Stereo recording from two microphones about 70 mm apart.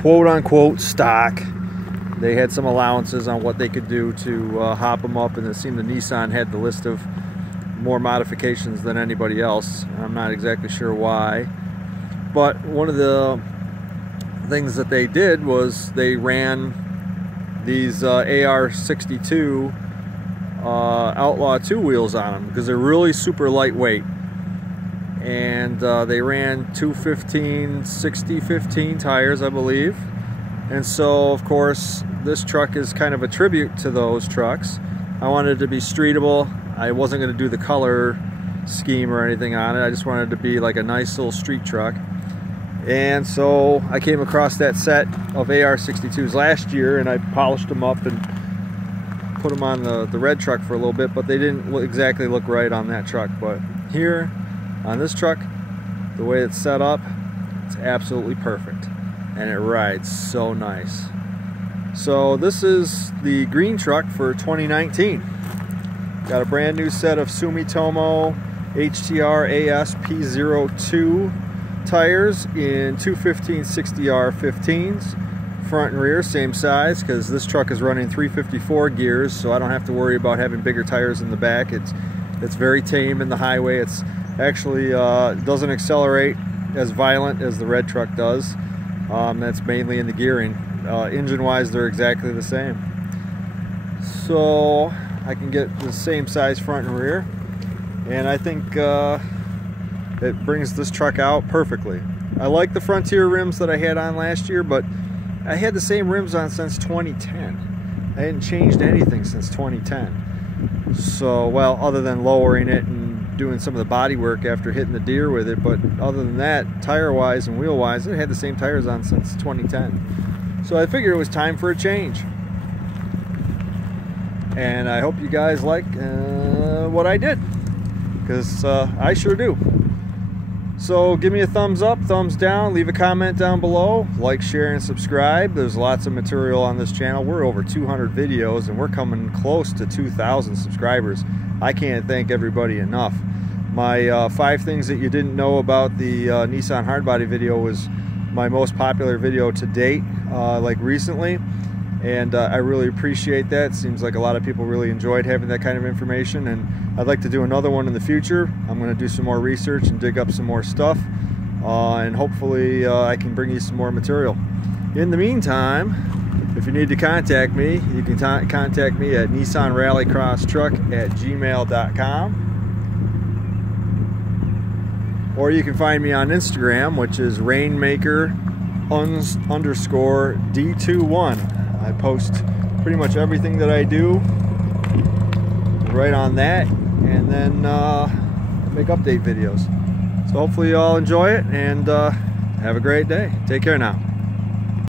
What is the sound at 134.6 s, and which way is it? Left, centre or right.
Speech, right.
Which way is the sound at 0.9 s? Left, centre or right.
Centre.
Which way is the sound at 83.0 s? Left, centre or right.
Right.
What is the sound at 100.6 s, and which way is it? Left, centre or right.
Speech, centre.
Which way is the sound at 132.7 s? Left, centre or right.
Centre.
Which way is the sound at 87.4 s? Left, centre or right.
Right.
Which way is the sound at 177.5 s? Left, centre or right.
Right.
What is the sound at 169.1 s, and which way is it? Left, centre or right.
Speech, centre.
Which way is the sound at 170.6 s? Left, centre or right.
Right.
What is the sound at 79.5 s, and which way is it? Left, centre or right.
Speech, right.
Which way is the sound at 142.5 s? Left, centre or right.
Right.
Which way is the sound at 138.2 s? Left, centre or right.
Right.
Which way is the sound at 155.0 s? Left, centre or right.
Right.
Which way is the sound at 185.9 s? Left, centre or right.
Centre.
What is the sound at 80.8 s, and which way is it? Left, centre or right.
Speech, right.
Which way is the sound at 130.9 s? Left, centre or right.
Right.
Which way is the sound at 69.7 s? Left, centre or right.
Centre.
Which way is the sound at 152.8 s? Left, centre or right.
Right.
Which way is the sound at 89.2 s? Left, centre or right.
Right.